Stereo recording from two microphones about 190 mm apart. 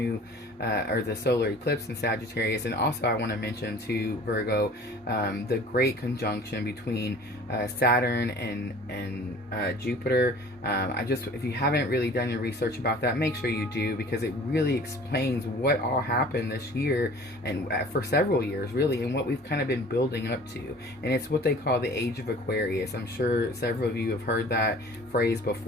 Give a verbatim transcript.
uh, or the solar eclipse in Sagittarius. And also I want to mention to Virgo um, the great conjunction between uh, Saturn and and uh, Jupiter. Um, I just, if you haven't really done your research about that, make sure you do, because it really explains what all happened this year and uh, for several years really, and what we've kind of been building up to. And it's what they call the Age of Aquarius. I'm sure several of you have heard that phrase before.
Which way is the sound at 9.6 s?
55° left (ahead or behind).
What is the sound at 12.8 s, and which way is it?
Speech, 60° left (ahead or behind).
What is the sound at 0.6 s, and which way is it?
Speech, 60° left (ahead or behind).